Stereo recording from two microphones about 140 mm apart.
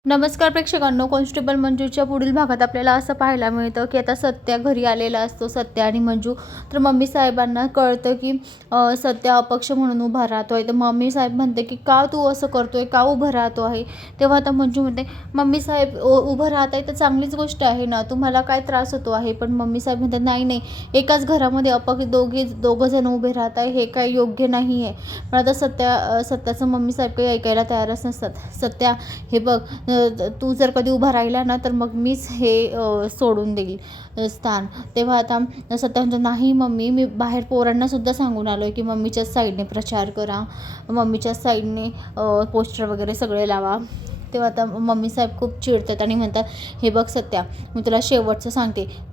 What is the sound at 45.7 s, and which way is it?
A woman's voice, 35° right (ahead or behind).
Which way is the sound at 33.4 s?
25° right (ahead or behind).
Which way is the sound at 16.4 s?
30° right (ahead or behind).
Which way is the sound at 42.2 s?
10° right (ahead or behind).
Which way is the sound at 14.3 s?
35° right (ahead or behind).